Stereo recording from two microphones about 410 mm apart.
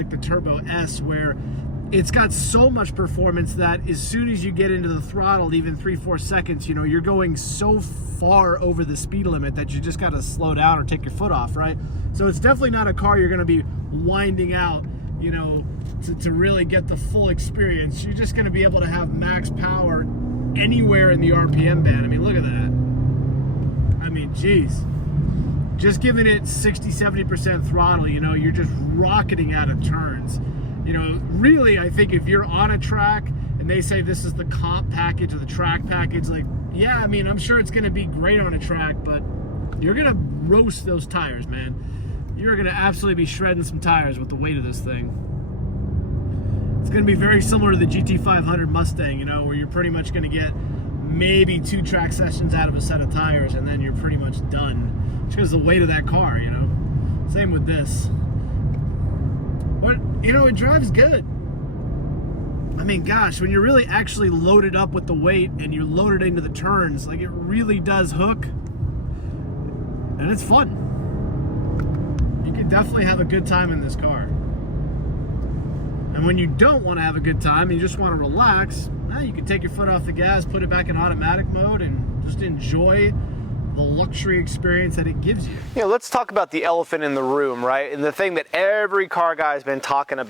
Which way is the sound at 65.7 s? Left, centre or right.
Left.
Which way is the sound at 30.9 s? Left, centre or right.
Left.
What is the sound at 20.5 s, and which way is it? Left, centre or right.
Speech, left.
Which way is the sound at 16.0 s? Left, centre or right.
Left.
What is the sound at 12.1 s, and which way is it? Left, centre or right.
Speech, left.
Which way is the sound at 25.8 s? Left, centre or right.
Left.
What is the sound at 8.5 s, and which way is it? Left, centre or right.
Speech, left.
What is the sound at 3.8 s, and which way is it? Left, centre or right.
Speech, left.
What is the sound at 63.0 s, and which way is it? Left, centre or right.
Speech, left.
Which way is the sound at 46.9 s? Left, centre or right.
Left.